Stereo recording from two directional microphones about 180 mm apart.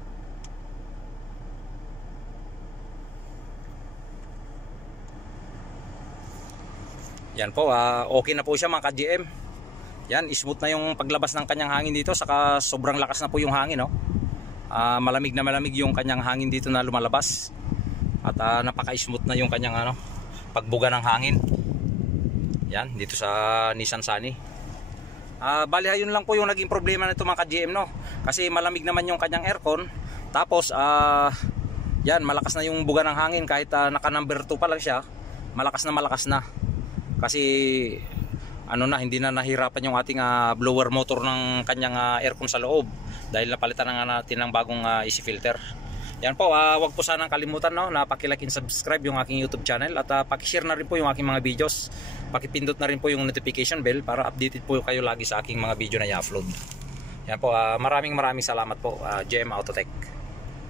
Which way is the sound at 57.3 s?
Centre (ahead or behind).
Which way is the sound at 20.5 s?
25° left (ahead or behind).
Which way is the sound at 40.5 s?
25° left (ahead or behind).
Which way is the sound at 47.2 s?
20° left (ahead or behind).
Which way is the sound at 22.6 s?
5° left (ahead or behind).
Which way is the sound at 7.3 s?
10° left (ahead or behind).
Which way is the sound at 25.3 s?
15° left (ahead or behind).